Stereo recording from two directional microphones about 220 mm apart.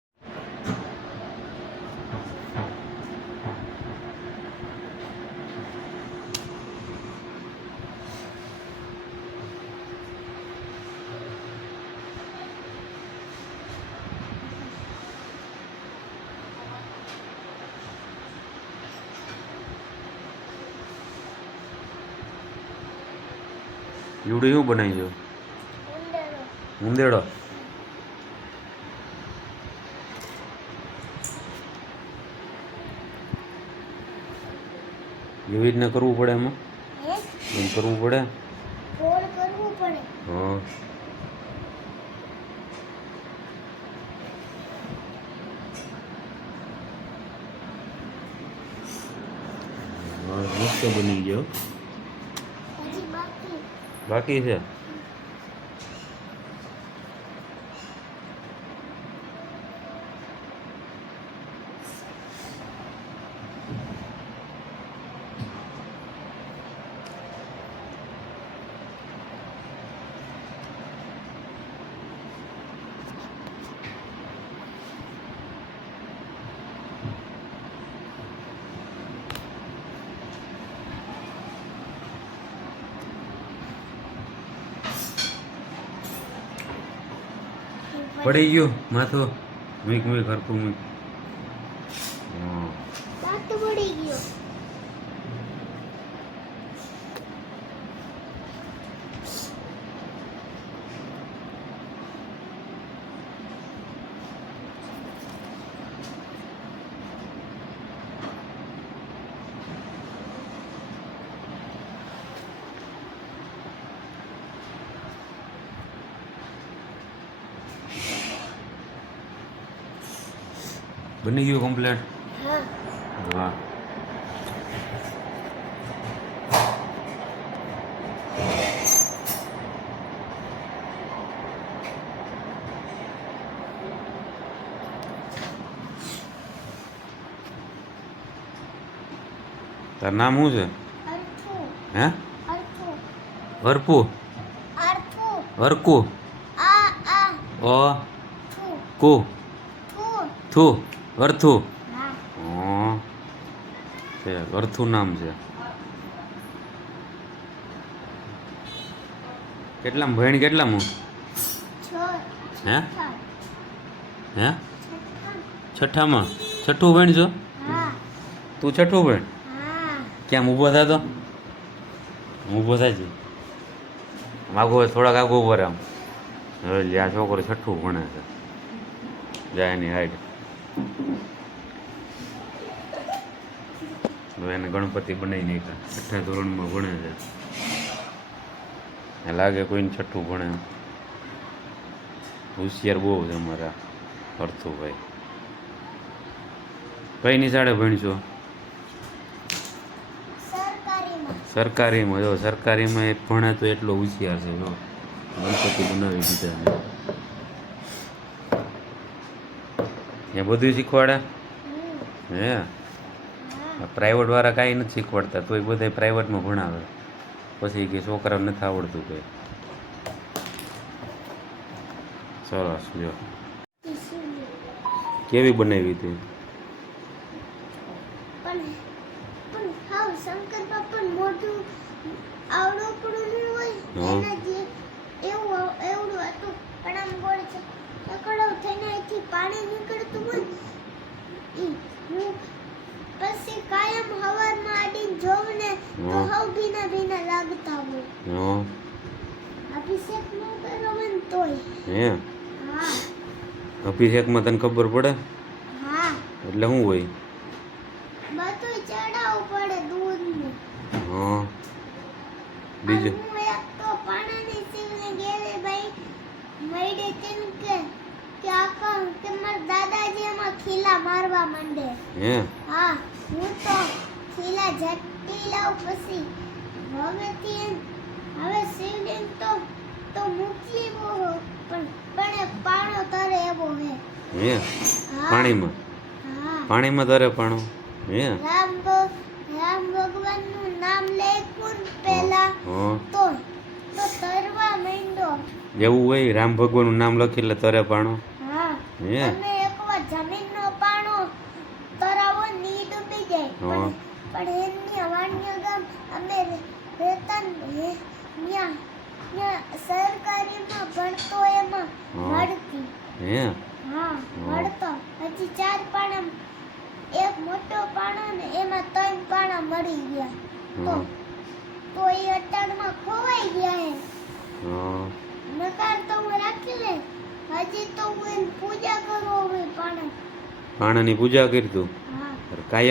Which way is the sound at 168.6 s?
5° left (ahead or behind).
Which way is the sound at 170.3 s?
15° left (ahead or behind).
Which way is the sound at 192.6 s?
5° left (ahead or behind).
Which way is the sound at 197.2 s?
5° left (ahead or behind).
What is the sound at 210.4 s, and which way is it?
Speech, 10° left (ahead or behind).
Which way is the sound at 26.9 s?
5° left (ahead or behind).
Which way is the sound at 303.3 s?
10° left (ahead or behind).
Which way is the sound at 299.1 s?
5° left (ahead or behind).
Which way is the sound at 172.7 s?
25° left (ahead or behind).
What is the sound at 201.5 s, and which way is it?
Speech, 10° left (ahead or behind).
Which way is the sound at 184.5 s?
Centre (ahead or behind).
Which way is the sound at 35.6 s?
15° left (ahead or behind).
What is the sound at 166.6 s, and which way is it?
Speech, 20° left (ahead or behind).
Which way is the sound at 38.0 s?
10° left (ahead or behind).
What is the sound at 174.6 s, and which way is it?
A man's voice, 5° right (ahead or behind).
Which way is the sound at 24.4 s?
5° left (ahead or behind).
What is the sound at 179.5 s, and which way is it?
A man's voice, centre (ahead or behind).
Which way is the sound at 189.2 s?
5° left (ahead or behind).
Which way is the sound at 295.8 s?
5° left (ahead or behind).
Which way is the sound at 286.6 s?
5° left (ahead or behind).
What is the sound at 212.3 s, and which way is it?
Speech, 10° left (ahead or behind).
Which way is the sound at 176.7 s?
10° right (ahead or behind).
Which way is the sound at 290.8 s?
5° left (ahead or behind).